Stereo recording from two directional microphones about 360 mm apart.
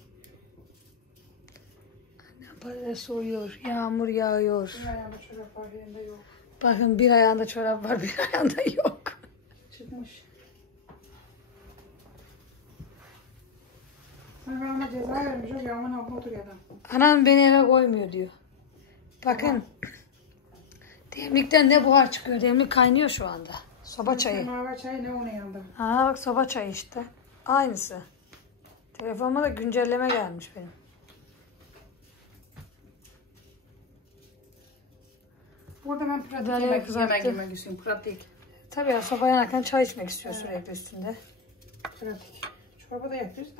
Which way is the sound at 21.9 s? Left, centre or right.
Left.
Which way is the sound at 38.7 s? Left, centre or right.
Centre.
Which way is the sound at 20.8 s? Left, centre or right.
Centre.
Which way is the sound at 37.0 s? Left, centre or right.
Left.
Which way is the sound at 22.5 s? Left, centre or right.
Centre.